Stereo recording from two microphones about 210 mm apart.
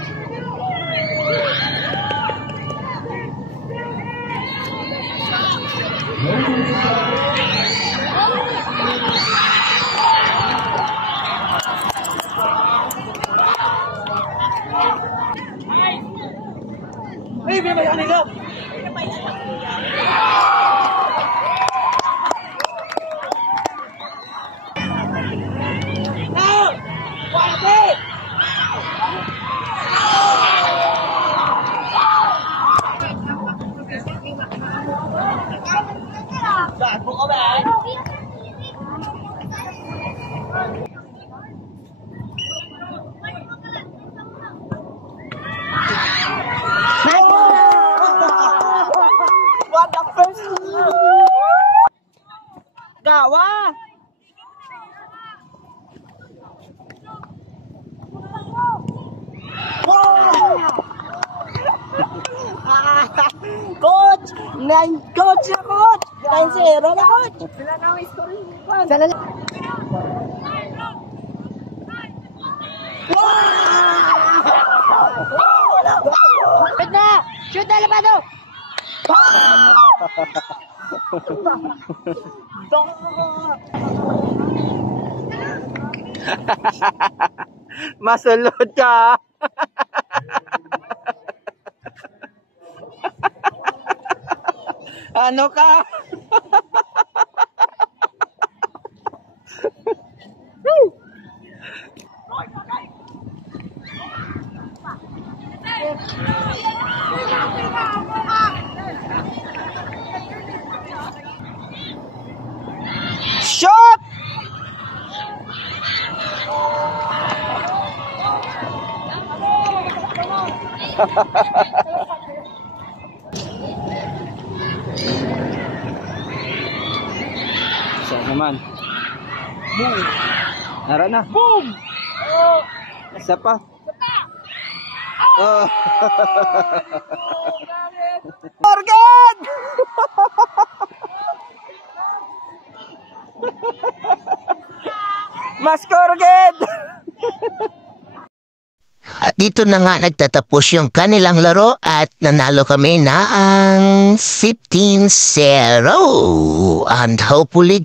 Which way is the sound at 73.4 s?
50° left (ahead or behind).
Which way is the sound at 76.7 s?
35° right (ahead or behind).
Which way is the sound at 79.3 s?
30° right (ahead or behind).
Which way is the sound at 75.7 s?
55° left (ahead or behind).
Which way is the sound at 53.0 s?
55° right (ahead or behind).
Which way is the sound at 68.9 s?
35° left (ahead or behind).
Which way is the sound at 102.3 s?
25° left (ahead or behind).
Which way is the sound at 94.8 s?
30° right (ahead or behind).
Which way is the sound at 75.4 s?
35° left (ahead or behind).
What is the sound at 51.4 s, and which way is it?
Police car, 15° right (ahead or behind).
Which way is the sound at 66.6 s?
25° right (ahead or behind).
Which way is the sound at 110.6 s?
30° left (ahead or behind).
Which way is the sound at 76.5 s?
55° left (ahead or behind).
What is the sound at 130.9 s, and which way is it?
A man's voice, 50° left (ahead or behind).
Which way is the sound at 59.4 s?
15° left (ahead or behind).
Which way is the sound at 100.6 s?
40° left (ahead or behind).